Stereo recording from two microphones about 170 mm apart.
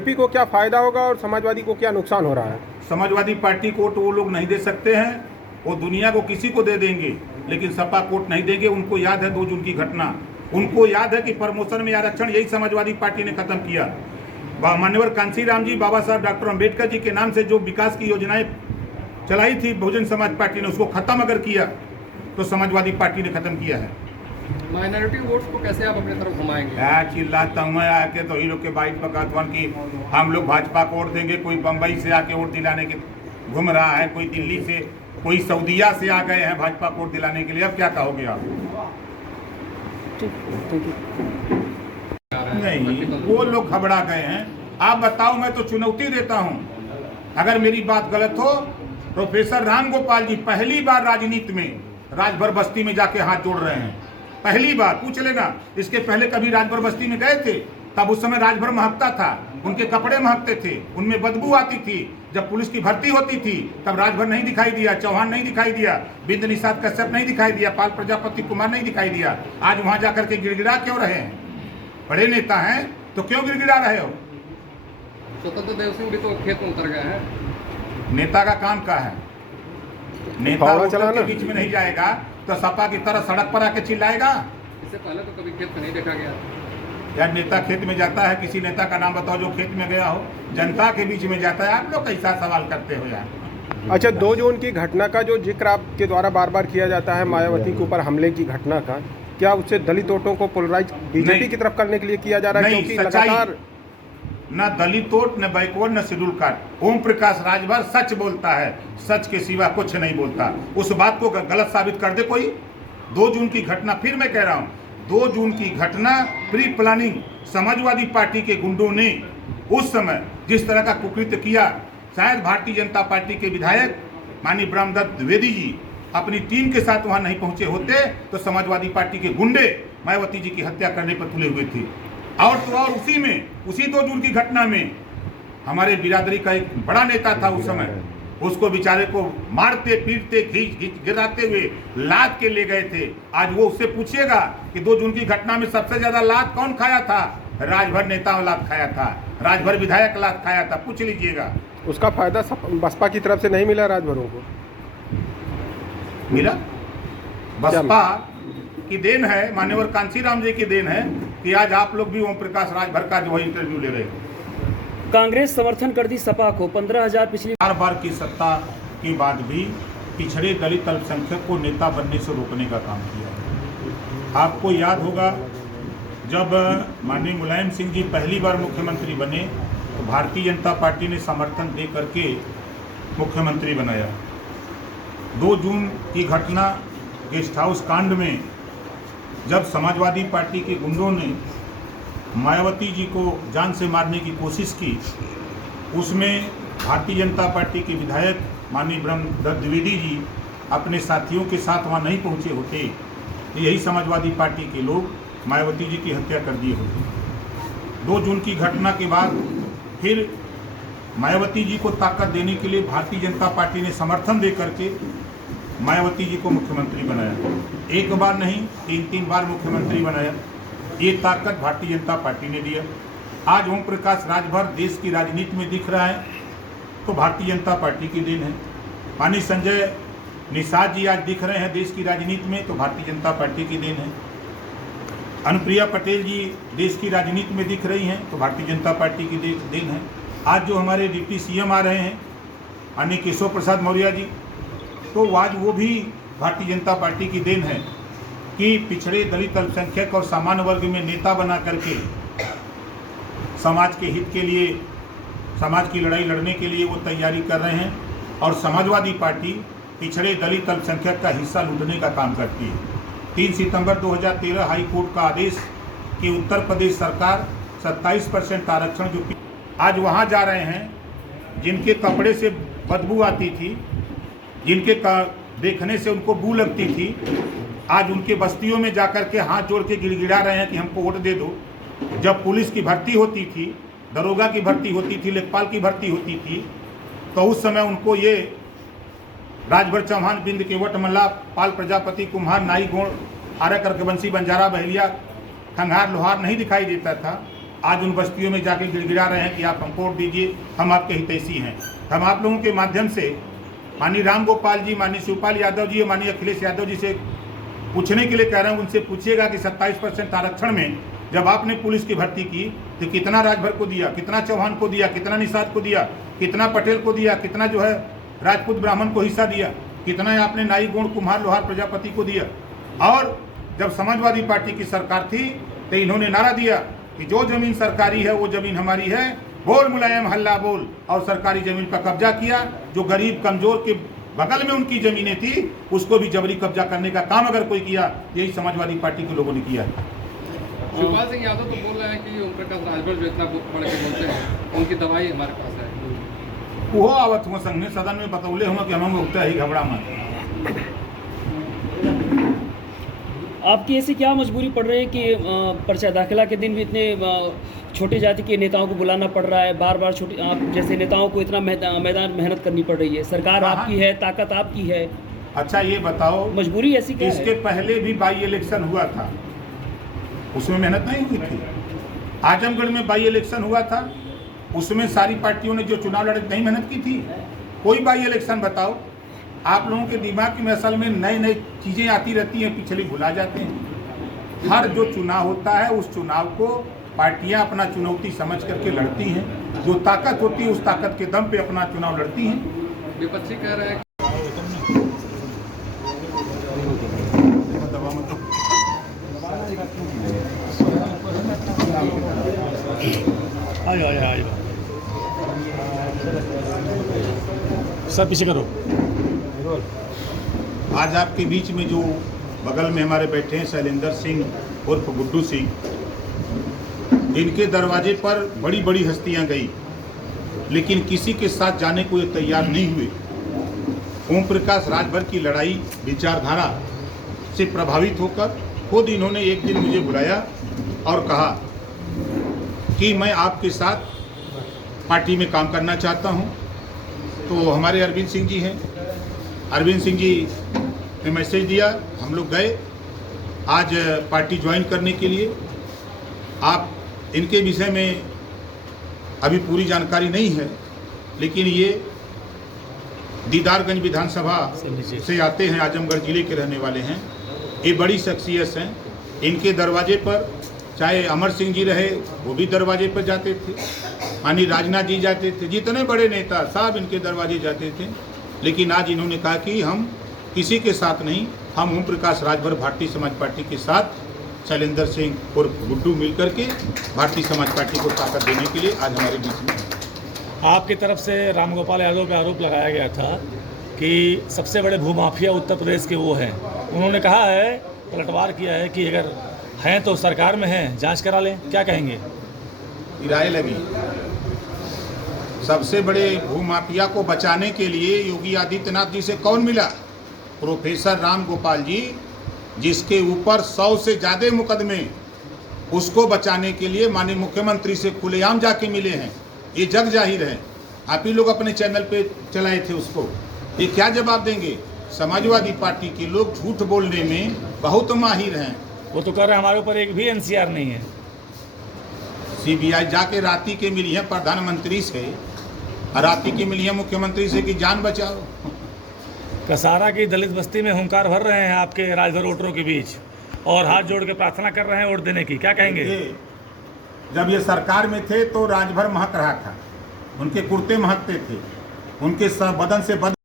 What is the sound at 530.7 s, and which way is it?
A man's voice, 60° right (ahead or behind).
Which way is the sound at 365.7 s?
20° right (ahead or behind).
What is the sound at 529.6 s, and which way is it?
A man's voice, 55° right (ahead or behind).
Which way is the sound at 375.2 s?
20° right (ahead or behind).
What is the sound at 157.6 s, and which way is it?
A man's voice, 30° right (ahead or behind).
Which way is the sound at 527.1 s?
35° right (ahead or behind).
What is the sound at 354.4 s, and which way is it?
Speech, 85° right.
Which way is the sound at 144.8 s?
30° right (ahead or behind).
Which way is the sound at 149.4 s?
25° right (ahead or behind).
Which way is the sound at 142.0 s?
25° right (ahead or behind).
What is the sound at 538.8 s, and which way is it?
Speech, 25° right (ahead or behind).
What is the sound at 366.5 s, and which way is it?
Speech, 90° right.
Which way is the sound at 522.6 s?
Centre (ahead or behind).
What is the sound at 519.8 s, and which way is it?
A man's voice, 50° right (ahead or behind).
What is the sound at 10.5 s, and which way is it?
Speech, 30° right (ahead or behind).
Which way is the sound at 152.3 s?
25° right (ahead or behind).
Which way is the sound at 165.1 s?
80° right.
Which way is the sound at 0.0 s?
30° right (ahead or behind).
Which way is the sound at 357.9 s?
80° right.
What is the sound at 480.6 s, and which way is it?
A man's voice, 55° right (ahead or behind).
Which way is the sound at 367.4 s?
20° right (ahead or behind).